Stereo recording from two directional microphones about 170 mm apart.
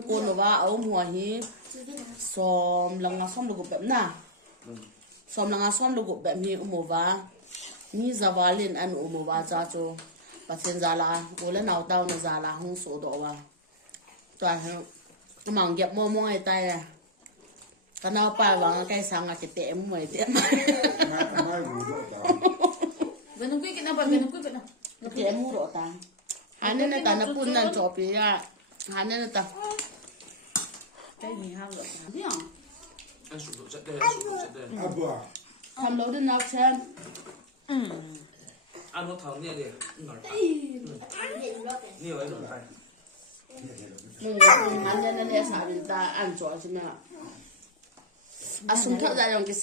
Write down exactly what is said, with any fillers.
ôn mà ba ấu mùa hi xóm lòng ngà xóm được gục bẹm na xóm lòng ngà xóm được gục bẹm hi ôm ba ni zavalin an ôm ba cha cho bà thiên gia là ô lên nào tao nó già là không số độ vào toàn cái mảng dẹp mua mua tay này cái nào phải vào cái sang là cái tém mười tém bên nó quyết cái nào bên nó quyết cái nào nó tém mua độ ta hai nên là ta nó phun lên chỗ phía à hai nên là ta cái gì ham rồi biết không anh sụp độ chất đây sụp độ tham lâu đến nào xem ăn nó thằng này đi nhiều ấy rồi ừ anh nên là sao người ta ăn chỗ chứ mà à sung thật ra dùng cái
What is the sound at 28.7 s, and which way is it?
Speech, 85° right.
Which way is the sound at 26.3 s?
50° right (ahead or behind).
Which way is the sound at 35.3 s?
45° right (ahead or behind).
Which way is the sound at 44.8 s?
45° right (ahead or behind).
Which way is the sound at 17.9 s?
60° right (ahead or behind).